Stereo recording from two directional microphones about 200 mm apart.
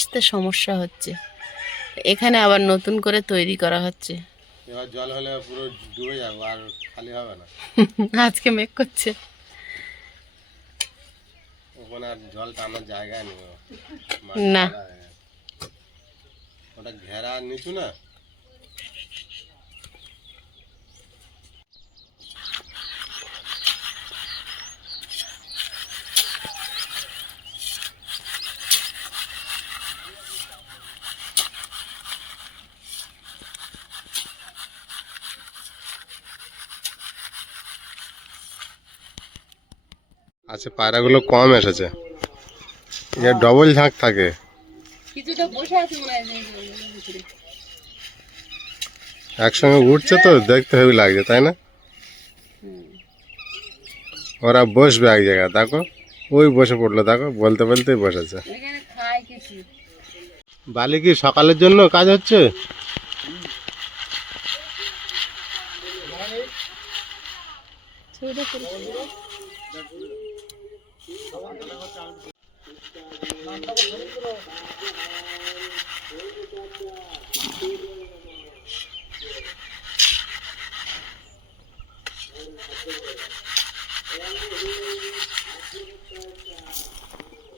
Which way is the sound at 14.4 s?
Centre (ahead or behind).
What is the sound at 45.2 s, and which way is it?
Speech, 60° right (ahead or behind).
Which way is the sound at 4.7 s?
55° right (ahead or behind).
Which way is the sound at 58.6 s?
60° right (ahead or behind).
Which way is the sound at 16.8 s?
55° right (ahead or behind).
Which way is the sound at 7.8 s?
Centre (ahead or behind).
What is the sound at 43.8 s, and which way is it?
Speech, 5° left (ahead or behind).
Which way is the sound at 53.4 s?
50° right (ahead or behind).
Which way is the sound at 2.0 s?
Centre (ahead or behind).